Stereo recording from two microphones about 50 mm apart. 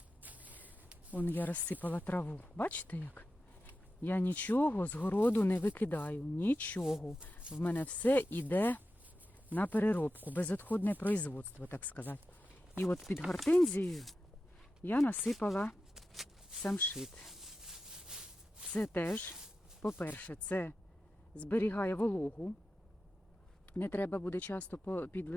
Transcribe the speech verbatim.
Вон я розсипала траву. Бачите як? Я нічого з городу не викидаю. Нічого. В мене все йде на переробку. Безотходне производство, так сказати. І от під гортензією я насипала самшит. Це теж, по-перше, це зберігає вологу. Не треба буде часто підливати.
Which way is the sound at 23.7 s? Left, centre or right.
Left.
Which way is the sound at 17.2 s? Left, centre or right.
Centre.